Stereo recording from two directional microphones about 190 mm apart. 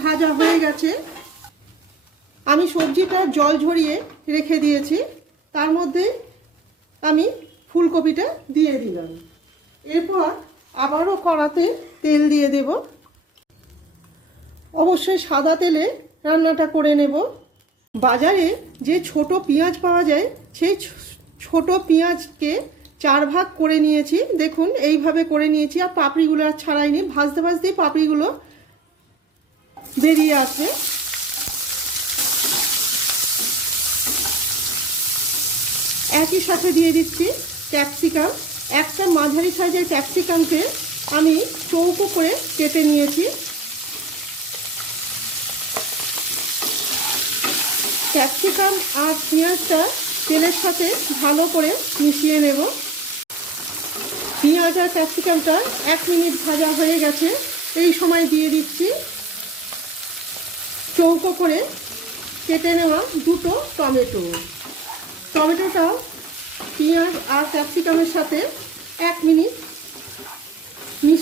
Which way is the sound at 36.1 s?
40° right (ahead or behind).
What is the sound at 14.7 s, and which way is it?
A woman's voice, 30° right (ahead or behind).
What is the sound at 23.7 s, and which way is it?
A woman's voice, 45° right (ahead or behind).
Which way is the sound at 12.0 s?
50° left (ahead or behind).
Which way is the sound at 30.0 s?
40° right (ahead or behind).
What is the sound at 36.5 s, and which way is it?
A woman's voice, 45° right (ahead or behind).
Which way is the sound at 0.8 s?
60° right (ahead or behind).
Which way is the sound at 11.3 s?
Centre (ahead or behind).